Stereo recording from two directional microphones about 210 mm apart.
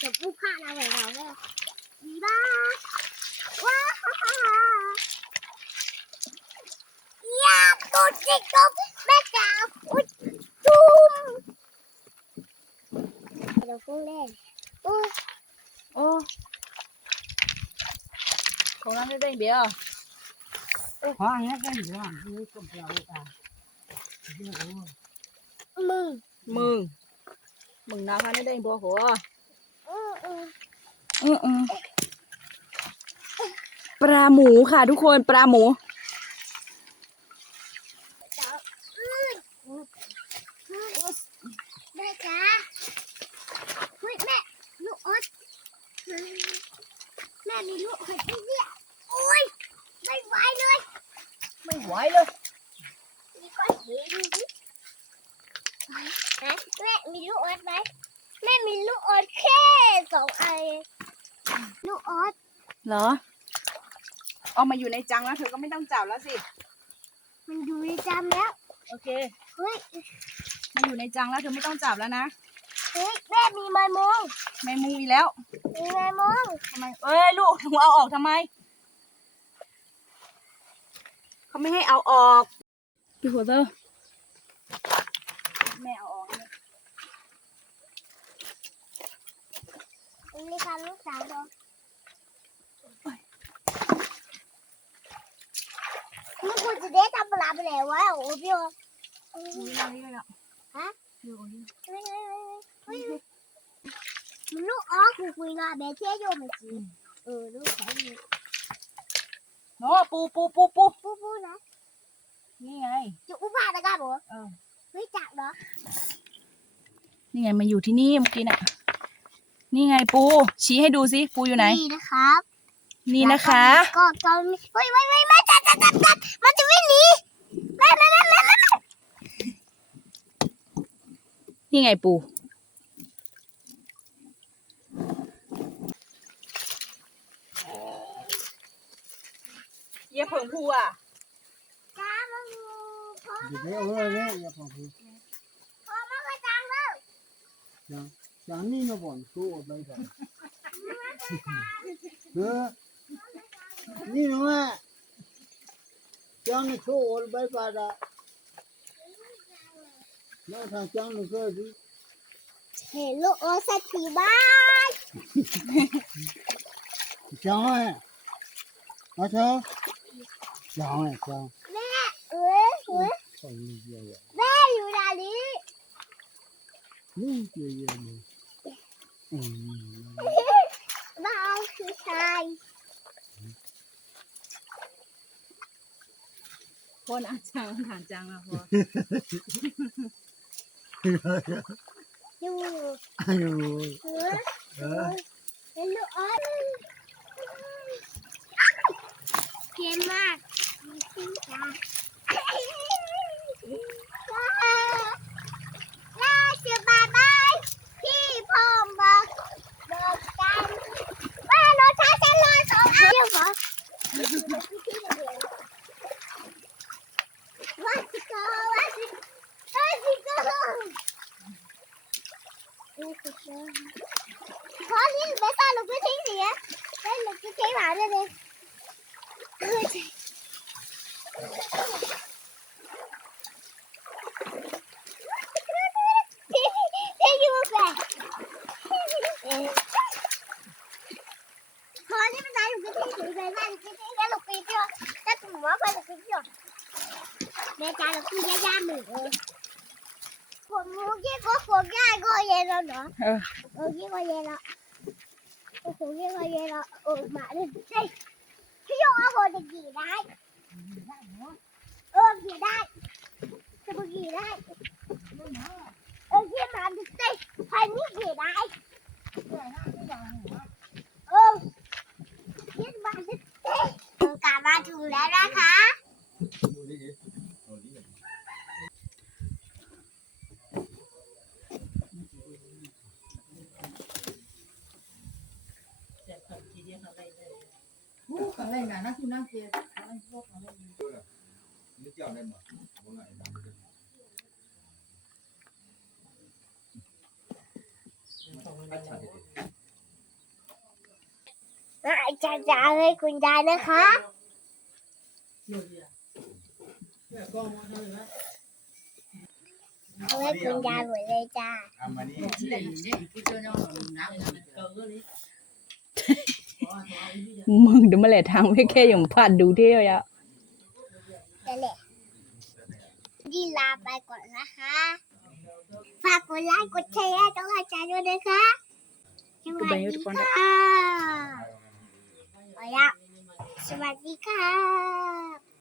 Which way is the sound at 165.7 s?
35° left (ahead or behind).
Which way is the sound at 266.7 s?
Centre (ahead or behind).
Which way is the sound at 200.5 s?
30° right (ahead or behind).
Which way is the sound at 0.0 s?
5° left (ahead or behind).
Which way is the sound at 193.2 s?
5° right (ahead or behind).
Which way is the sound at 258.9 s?
10° left (ahead or behind).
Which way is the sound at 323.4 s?
Centre (ahead or behind).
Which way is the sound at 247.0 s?
Centre (ahead or behind).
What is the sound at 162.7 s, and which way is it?
A child's voice, 15° left (ahead or behind).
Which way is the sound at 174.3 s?
10° left (ahead or behind).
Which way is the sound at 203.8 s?
10° left (ahead or behind).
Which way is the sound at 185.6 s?
15° left (ahead or behind).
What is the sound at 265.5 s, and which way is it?
Speech, 10° left (ahead or behind).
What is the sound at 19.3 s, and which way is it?
Speech, 45° left (ahead or behind).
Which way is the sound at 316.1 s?
20° left (ahead or behind).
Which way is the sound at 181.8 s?
5° left (ahead or behind).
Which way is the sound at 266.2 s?
10° left (ahead or behind).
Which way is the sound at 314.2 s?
55° left (ahead or behind).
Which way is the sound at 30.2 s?
20° left (ahead or behind).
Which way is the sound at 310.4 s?
Centre (ahead or behind).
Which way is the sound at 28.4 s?
55° left (ahead or behind).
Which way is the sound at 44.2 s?
45° right (ahead or behind).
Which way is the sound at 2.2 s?
Centre (ahead or behind).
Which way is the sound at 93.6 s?
15° right (ahead or behind).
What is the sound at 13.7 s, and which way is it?
Speech, 30° right (ahead or behind).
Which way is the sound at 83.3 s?
50° left (ahead or behind).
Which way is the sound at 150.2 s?
55° left (ahead or behind).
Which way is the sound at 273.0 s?
5° left (ahead or behind).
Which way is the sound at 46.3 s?
5° right (ahead or behind).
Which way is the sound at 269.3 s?
15° left (ahead or behind).